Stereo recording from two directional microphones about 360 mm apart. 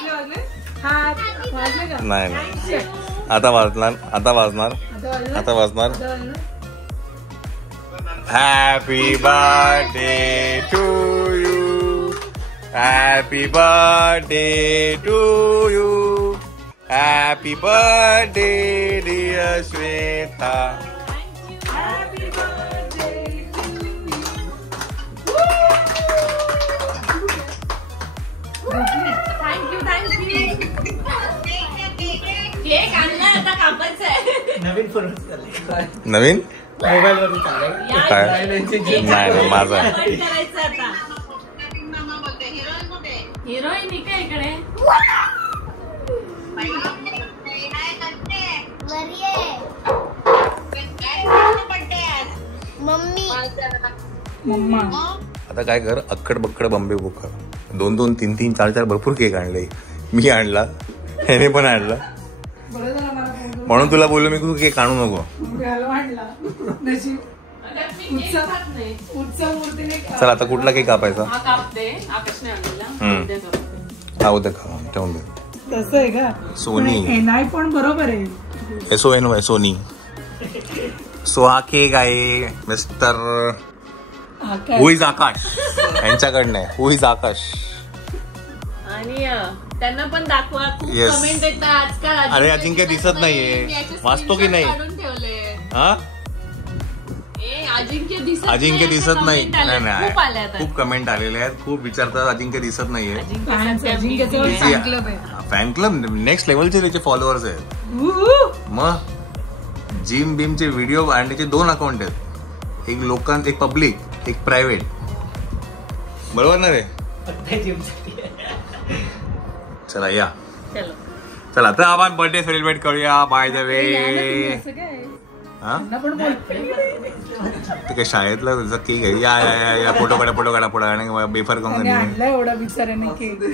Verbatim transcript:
नाही नाही आता वाजणार आता वाजणार आता वाजणार. Happy birthday to you happy birthday to you happy birthday dear Shweta. Thank you thank you. Cake आणला आता कापायचं आहे. नवीन फोन चालले नवीन मोबाईल वरून चाललंय. नाही माझा करायचं आता. हिरोईन का इकडे मम्मी मम्मा. आता काय कर अक्कड बक्कड बंबे बुक दोन दोन तीन तीन चार चार भरपूर केक आणले. मी आणला ह्याने पण आणला म्हणून तुला बोललो मी तू केक आणू नको. चल आता कुठला केक कापायचा. हा उद्या खा ठेवून दे. कसं आहे का सोनी नाही पण बरोबर आहे. S O N Y Sony. So हा केक आहे मिस्टर हु इज आकाश यांच्याकडनं आहे. हु इज आकाश आणि त्यांना पण दाखवा. कमेंट येतात आजकाल. अरे अजिंक्य दिसत नाहीये वाचतो की नाही. हा अजिंक्य दिसत नाही. नाही नाही खूप कमेंट आलेले आहेत. खूप विचारतात अजिंक्य दिसत नाहीये. फॅन क्लब नेक्स्ट लेवलचे त्याचे फॉलोअर्स आहेत. मग जिम बिमचे व्हिडिओ आणण्याचे दोन अकाउंट आहेत. एक लोकांत एक पब्लिक एक प्रायव्हेट. बरोबर ना रे. चला या चला तर आपण बर्थडे सेलिब्रेट करूया. बाय द वे ते काय शाळेतला केक आहे. या या या फोटो काढा फोटो काढा फोटो बेफर करून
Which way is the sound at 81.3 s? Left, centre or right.
Centre.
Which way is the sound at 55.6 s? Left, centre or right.
Centre.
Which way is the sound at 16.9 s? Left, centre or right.
Centre.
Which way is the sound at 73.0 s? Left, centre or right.
Centre.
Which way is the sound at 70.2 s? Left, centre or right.
Centre.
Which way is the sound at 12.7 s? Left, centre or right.
Centre.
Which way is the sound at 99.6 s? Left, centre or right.
Centre.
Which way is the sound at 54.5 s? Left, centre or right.
Left.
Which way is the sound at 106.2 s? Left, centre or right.
Left.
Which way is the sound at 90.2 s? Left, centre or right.
Centre.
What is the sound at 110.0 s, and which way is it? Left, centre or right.
A woman's voice, centre.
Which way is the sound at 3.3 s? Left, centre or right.
Centre.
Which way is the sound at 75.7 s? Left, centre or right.
Centre.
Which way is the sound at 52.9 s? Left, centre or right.
Left.